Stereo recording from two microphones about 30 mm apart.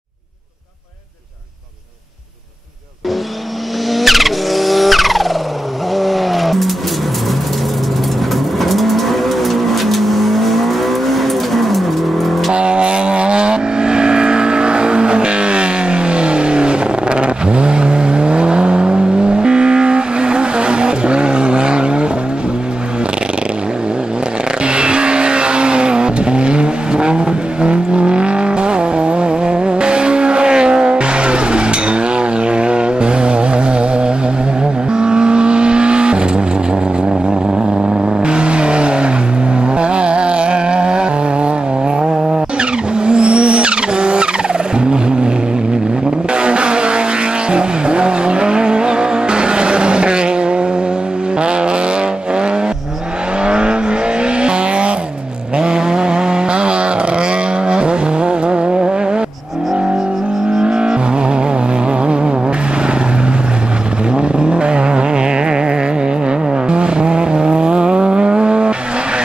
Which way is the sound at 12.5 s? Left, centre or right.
Right.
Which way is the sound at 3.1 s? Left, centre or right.
Centre.